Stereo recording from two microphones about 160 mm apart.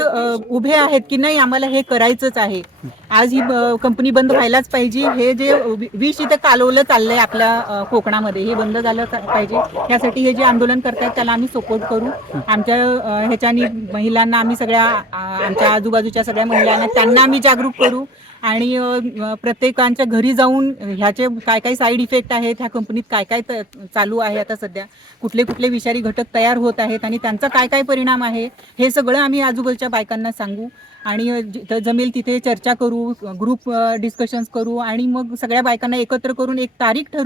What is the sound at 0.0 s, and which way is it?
Speech, 30° right (ahead or behind).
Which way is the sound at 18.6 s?
35° right (ahead or behind).